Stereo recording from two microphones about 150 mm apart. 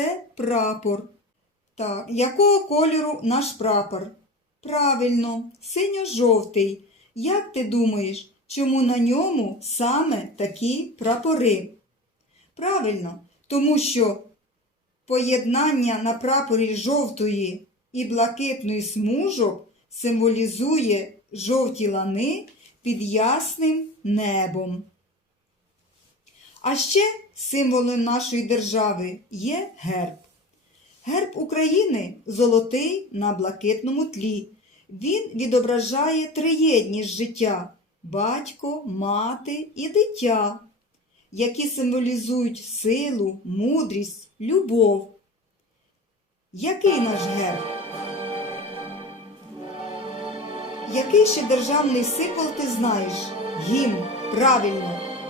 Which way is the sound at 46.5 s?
50° left (ahead or behind).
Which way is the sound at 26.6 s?
50° left (ahead or behind).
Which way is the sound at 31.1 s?
50° left (ahead or behind).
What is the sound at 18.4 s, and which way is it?
Speech, 45° left (ahead or behind).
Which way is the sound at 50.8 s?
50° left (ahead or behind).